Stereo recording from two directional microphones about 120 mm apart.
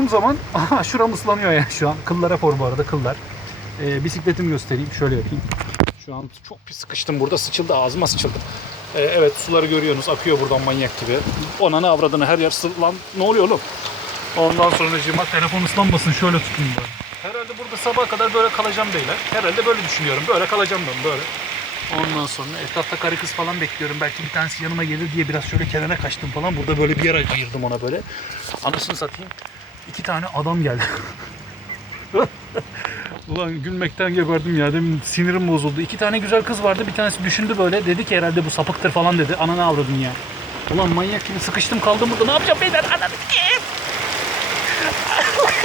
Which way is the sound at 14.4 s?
35° left (ahead or behind).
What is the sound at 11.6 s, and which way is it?
Speech, 65° left (ahead or behind).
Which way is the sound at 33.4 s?
10° left (ahead or behind).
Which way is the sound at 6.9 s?
90° left.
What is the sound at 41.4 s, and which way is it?
Speech, 10° left (ahead or behind).